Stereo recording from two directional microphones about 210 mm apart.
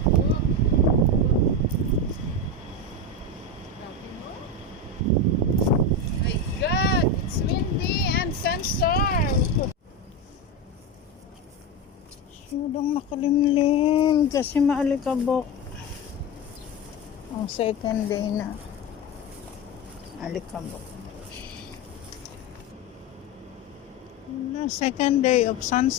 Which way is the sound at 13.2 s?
25° left (ahead or behind).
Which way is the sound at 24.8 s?
35° left (ahead or behind).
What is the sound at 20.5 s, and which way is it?
Speech, 5° left (ahead or behind).